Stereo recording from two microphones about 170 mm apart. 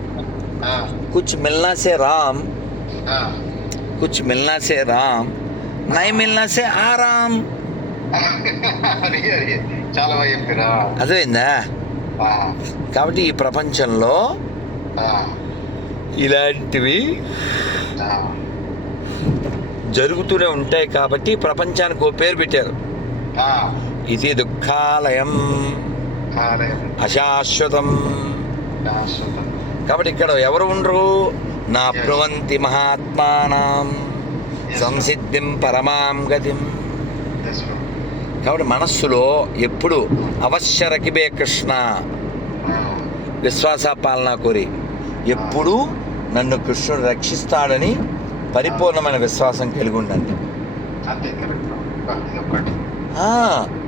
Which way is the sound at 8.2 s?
60° left (ahead or behind).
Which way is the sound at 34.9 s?
90° left.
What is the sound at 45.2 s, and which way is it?
Speech, 50° left (ahead or behind).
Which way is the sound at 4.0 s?
90° left.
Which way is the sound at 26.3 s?
60° left (ahead or behind).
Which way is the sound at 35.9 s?
90° left.